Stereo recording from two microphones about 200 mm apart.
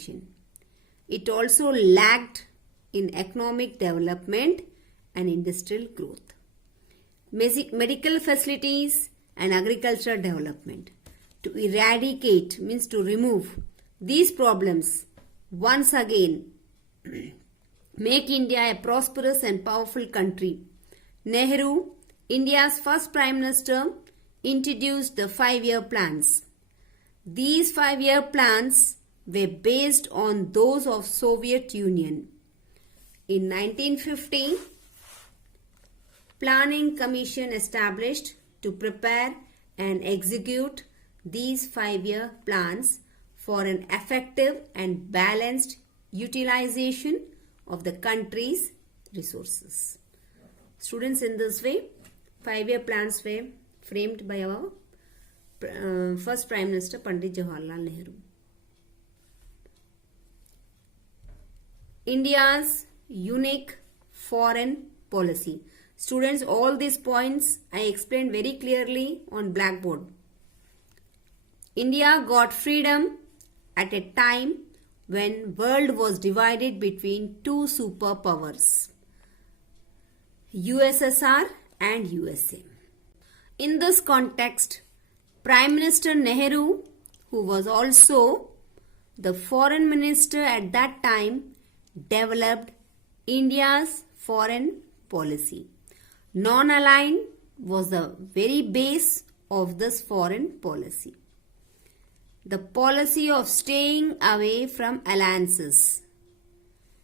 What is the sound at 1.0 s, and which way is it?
A woman's voice, 50° right (ahead or behind).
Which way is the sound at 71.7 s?
50° right (ahead or behind).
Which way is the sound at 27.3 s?
50° right (ahead or behind).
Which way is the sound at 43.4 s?
50° right (ahead or behind).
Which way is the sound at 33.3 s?
50° right (ahead or behind).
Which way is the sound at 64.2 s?
55° right (ahead or behind).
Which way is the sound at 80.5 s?
55° right (ahead or behind).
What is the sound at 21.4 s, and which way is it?
A woman's voice, 55° right (ahead or behind).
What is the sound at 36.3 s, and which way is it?
A woman's voice, 50° right (ahead or behind).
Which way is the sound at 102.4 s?
55° right (ahead or behind).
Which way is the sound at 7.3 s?
50° right (ahead or behind).